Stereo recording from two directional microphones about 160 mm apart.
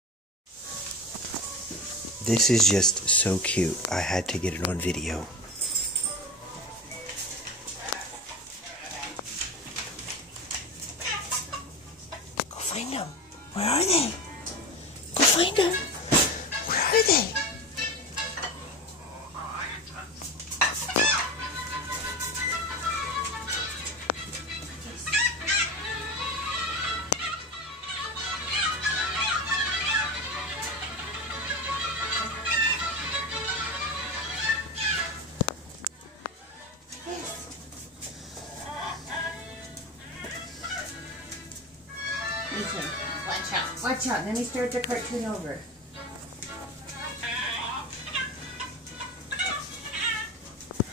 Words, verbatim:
This is just so cute. I had to get it on video. Go find them. Where are they? Go find them. Where are they? Listen, watch out, watch out. Let me start the cartoon over.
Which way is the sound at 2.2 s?
Centre (ahead or behind).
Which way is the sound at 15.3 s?
30° left (ahead or behind).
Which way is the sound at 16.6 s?
65° left (ahead or behind).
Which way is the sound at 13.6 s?
40° left (ahead or behind).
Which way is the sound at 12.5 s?
40° left (ahead or behind).